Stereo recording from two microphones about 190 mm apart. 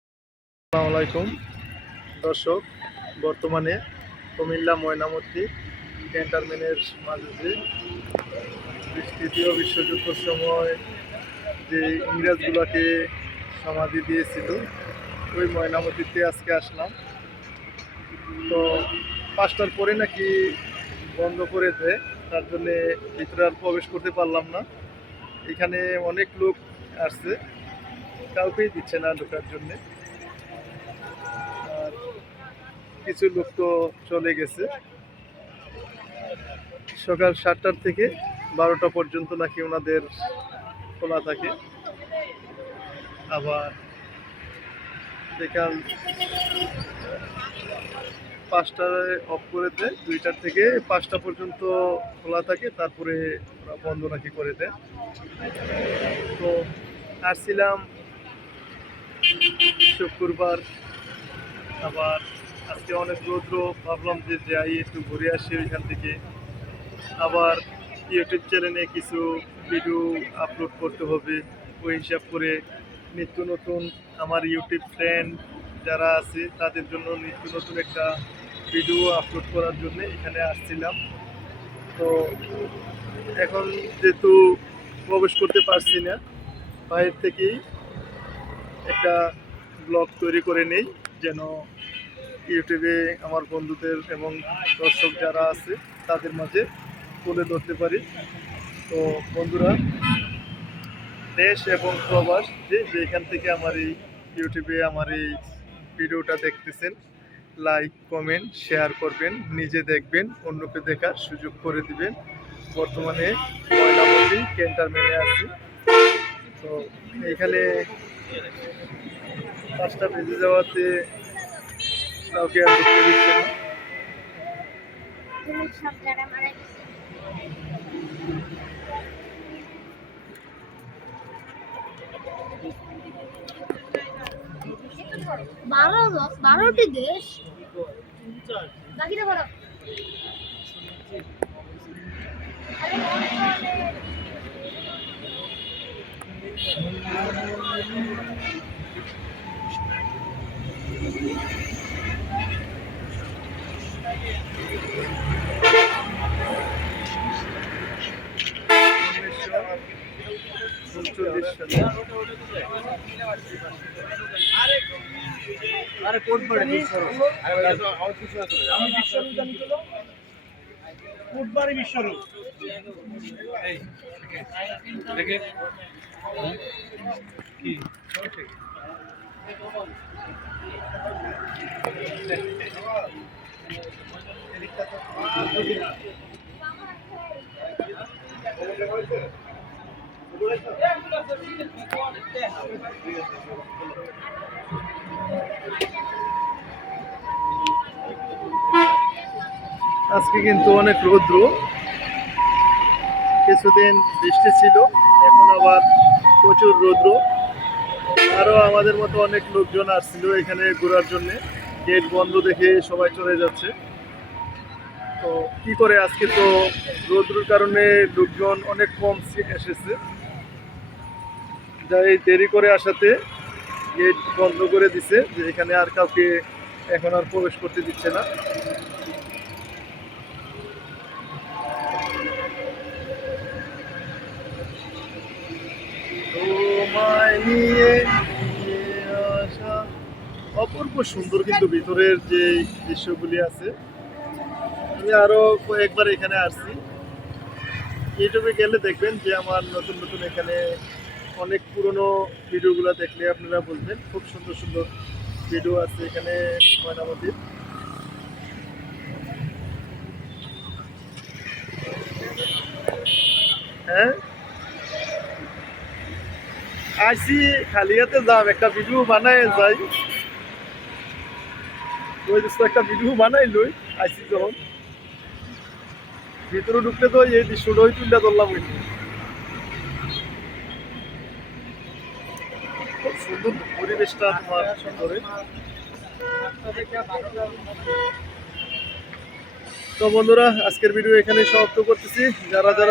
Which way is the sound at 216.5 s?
55° right (ahead or behind).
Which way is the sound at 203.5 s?
5° right (ahead or behind).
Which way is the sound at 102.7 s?
Centre (ahead or behind).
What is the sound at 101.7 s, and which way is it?
Speech, 20° left (ahead or behind).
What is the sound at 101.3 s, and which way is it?
Speech, centre (ahead or behind).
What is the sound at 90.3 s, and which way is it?
Speech, 10° right (ahead or behind).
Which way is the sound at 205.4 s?
15° right (ahead or behind).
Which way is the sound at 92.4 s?
5° right (ahead or behind).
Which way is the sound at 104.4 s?
Centre (ahead or behind).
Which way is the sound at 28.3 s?
5° right (ahead or behind).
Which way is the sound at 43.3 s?
10° right (ahead or behind).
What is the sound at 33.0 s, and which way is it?
Speech, 5° right (ahead or behind).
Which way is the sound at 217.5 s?
5° right (ahead or behind).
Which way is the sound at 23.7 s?
5° right (ahead or behind).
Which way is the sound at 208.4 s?
5° right (ahead or behind).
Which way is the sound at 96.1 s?
5° right (ahead or behind).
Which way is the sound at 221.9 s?
Centre (ahead or behind).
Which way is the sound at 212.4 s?
Centre (ahead or behind).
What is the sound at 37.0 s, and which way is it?
Speech, 10° right (ahead or behind).